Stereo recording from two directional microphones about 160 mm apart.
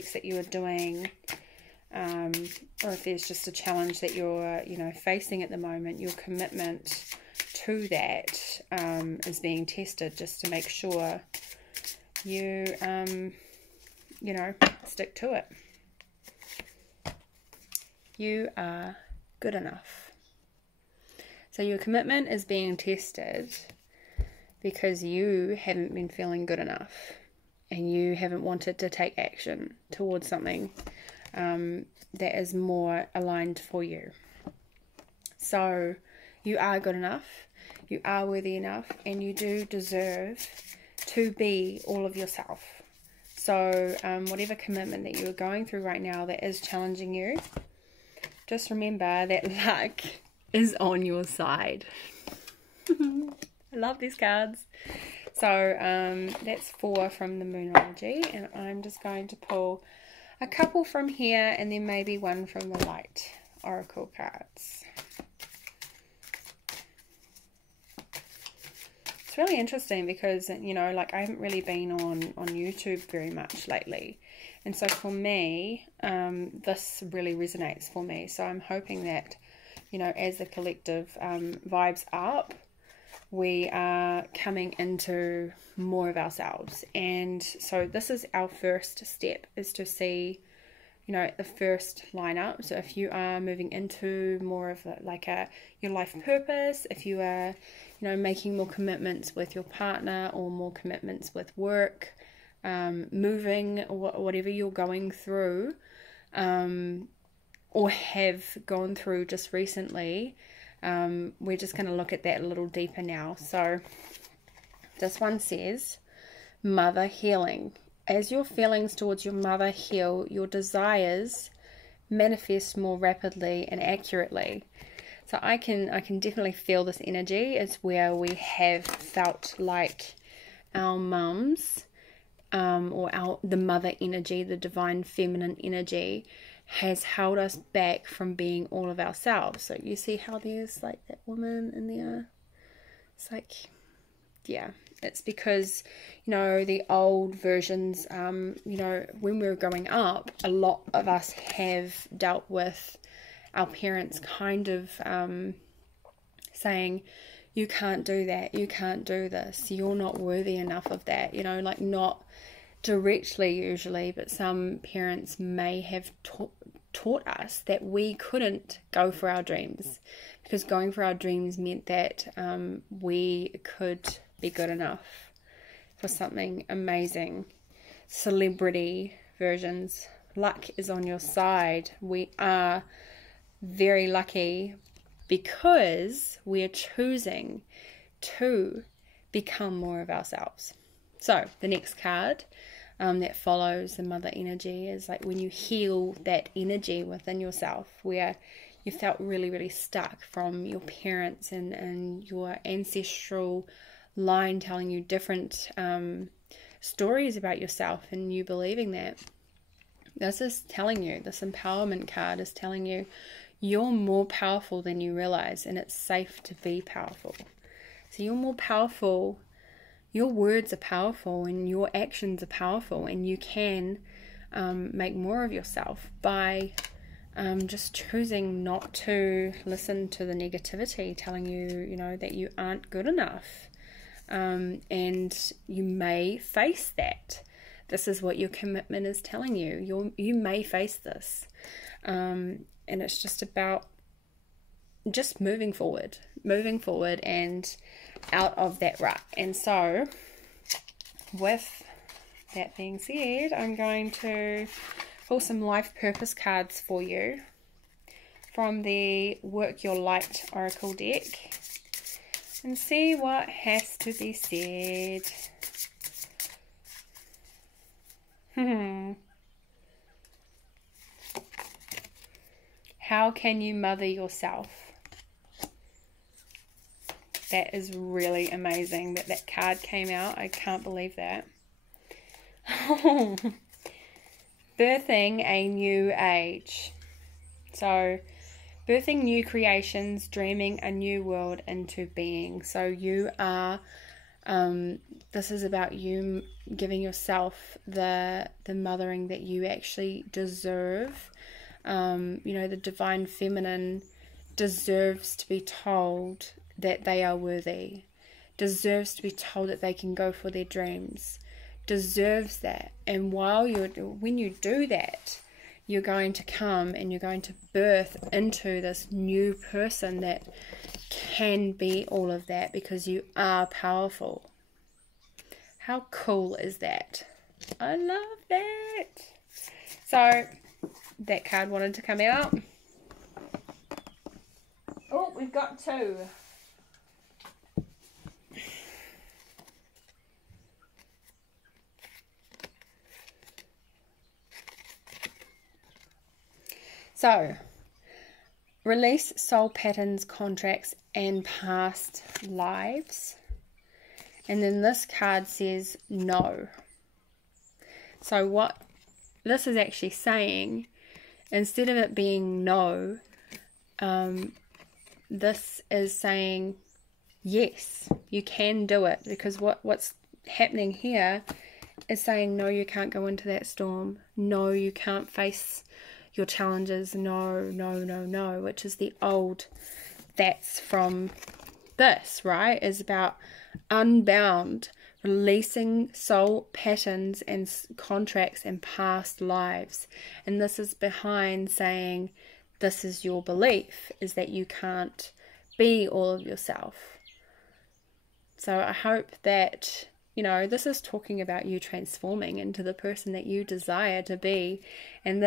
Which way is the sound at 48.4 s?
10° right (ahead or behind).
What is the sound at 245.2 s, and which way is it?
Speech, 45° left (ahead or behind).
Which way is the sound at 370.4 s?
20° right (ahead or behind).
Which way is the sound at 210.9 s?
40° left (ahead or behind).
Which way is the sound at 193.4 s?
20° right (ahead or behind).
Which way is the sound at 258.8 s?
10° right (ahead or behind).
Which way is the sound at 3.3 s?
15° right (ahead or behind).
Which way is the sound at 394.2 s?
20° right (ahead or behind).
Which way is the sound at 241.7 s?
15° right (ahead or behind).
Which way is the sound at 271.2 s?
30° left (ahead or behind).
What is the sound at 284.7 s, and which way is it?
Speech, 10° right (ahead or behind).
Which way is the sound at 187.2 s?
15° right (ahead or behind).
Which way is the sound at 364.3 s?
5° right (ahead or behind).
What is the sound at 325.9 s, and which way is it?
Speech, 45° left (ahead or behind).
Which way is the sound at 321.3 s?
50° left (ahead or behind).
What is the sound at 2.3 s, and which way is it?
Speech, 20° left (ahead or behind).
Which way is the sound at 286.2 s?
10° right (ahead or behind).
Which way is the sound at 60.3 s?
10° right (ahead or behind).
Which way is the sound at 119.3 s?
20° right (ahead or behind).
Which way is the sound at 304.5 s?
15° right (ahead or behind).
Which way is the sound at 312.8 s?
45° left (ahead or behind).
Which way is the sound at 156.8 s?
45° left (ahead or behind).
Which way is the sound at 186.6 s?
45° left (ahead or behind).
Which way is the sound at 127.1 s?
20° right (ahead or behind).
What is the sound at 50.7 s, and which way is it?
Speech, 15° right (ahead or behind).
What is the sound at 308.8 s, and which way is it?
Speech, 45° left (ahead or behind).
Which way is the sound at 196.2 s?
20° right (ahead or behind).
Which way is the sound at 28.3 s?
15° right (ahead or behind).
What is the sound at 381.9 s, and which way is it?
Speech, 20° right (ahead or behind).